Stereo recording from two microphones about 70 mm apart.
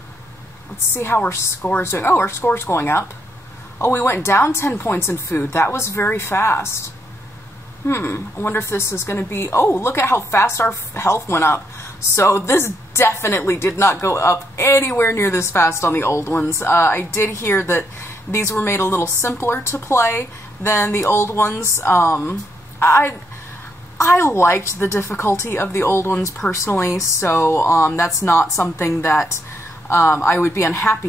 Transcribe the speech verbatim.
Let's see how our score is doing. Oh, our score's going up. Oh, we went down ten points in food. That was very fast. Hmm, I wonder if this is going to be... Oh, look at how fast our health went up. So this definitely did not go up anywhere near this fast on the old ones. Uh, I did hear that these were made a little simpler to play than the old ones. Um, I... I liked the difficulty of the old ones personally, so um, that's not something that um, I would be unhappy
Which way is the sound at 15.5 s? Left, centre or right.
Left.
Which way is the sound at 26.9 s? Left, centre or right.
Left.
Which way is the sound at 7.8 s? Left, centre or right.
Left.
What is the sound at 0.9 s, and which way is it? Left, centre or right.
A woman's voice, left.